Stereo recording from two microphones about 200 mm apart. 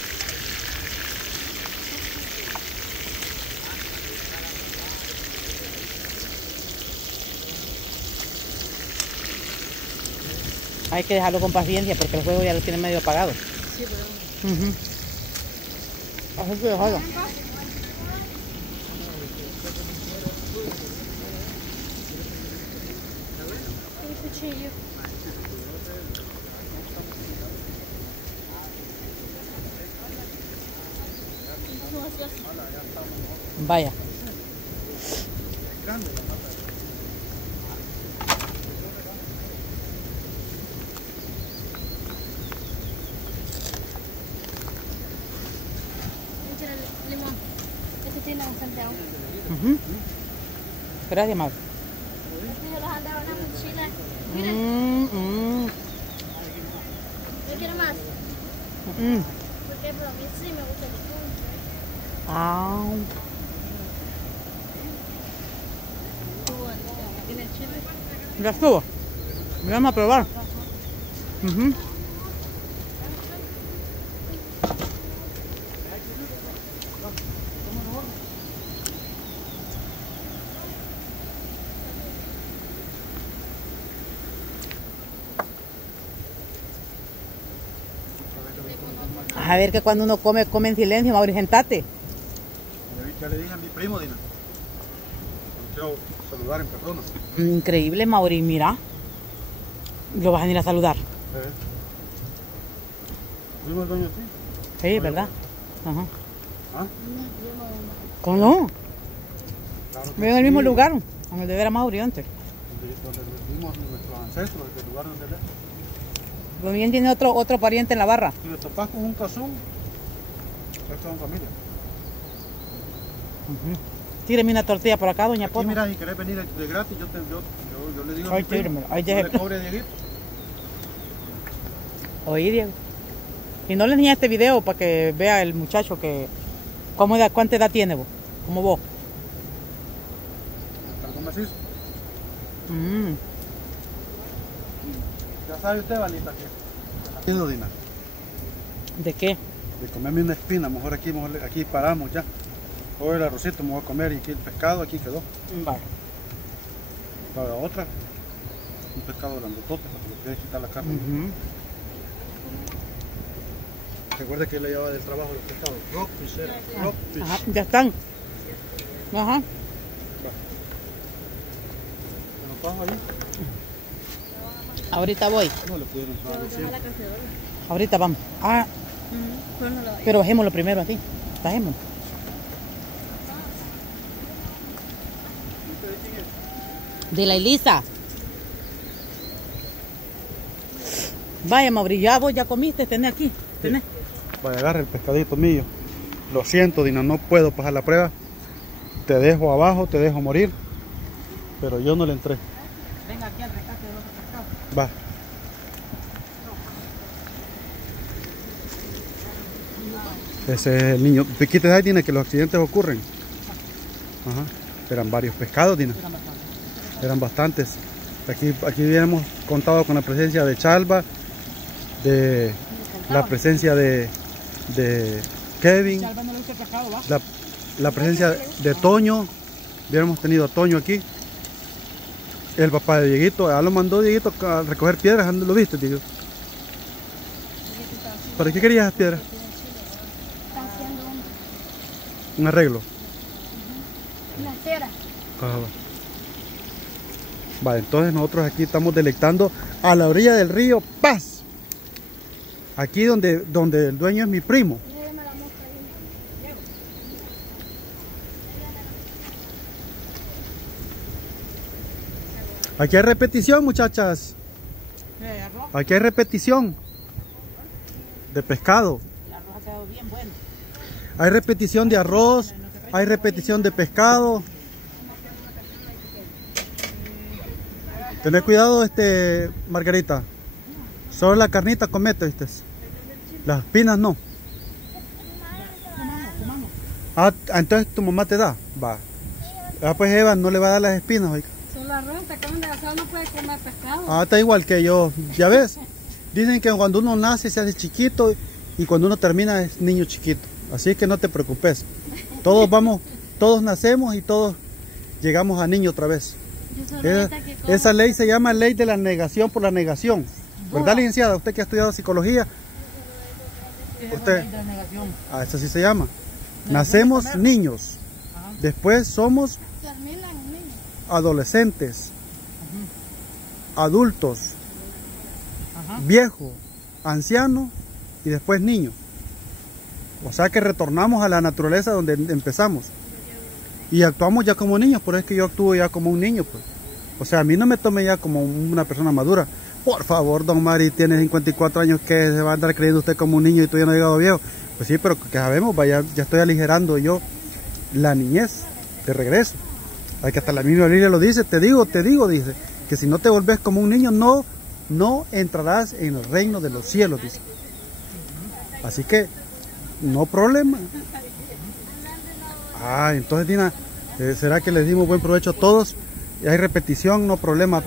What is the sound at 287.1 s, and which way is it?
Speech, 10° left (ahead or behind).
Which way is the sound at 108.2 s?
15° right (ahead or behind).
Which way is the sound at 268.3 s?
10° left (ahead or behind).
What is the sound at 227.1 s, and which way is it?
Speech, 10° left (ahead or behind).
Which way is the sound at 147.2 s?
20° right (ahead or behind).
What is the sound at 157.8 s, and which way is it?
Speech, centre (ahead or behind).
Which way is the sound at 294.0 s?
20° left (ahead or behind).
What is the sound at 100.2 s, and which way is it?
A man's voice, centre (ahead or behind).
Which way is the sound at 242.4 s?
5° left (ahead or behind).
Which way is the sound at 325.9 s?
15° left (ahead or behind).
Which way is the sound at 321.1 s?
15° left (ahead or behind).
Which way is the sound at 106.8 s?
20° left (ahead or behind).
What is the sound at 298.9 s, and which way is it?
A man's voice, 15° left (ahead or behind).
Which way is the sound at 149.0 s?
Centre (ahead or behind).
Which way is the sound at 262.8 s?
20° left (ahead or behind).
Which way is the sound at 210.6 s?
10° left (ahead or behind).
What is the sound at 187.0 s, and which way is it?
Speech, 25° right (ahead or behind).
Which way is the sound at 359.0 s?
15° left (ahead or behind).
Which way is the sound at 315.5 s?
20° left (ahead or behind).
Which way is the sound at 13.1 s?
Centre (ahead or behind).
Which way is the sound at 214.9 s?
10° left (ahead or behind).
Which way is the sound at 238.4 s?
10° left (ahead or behind).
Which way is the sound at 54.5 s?
5° left (ahead or behind).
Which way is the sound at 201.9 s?
30° left (ahead or behind).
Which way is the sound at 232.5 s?
10° left (ahead or behind).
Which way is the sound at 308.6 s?
Centre (ahead or behind).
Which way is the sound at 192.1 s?
10° left (ahead or behind).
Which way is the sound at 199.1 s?
5° left (ahead or behind).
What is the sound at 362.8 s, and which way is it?
Speech, 10° left (ahead or behind).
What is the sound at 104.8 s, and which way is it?
A man's voice, 5° right (ahead or behind).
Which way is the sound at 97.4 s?
15° right (ahead or behind).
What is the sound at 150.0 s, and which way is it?
Speech, 15° right (ahead or behind).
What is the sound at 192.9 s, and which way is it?
Speech, 45° left (ahead or behind).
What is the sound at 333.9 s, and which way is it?
Speech, 20° left (ahead or behind).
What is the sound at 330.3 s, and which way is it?
Speech, 10° left (ahead or behind).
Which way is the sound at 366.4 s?
5° left (ahead or behind).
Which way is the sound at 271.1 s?
20° left (ahead or behind).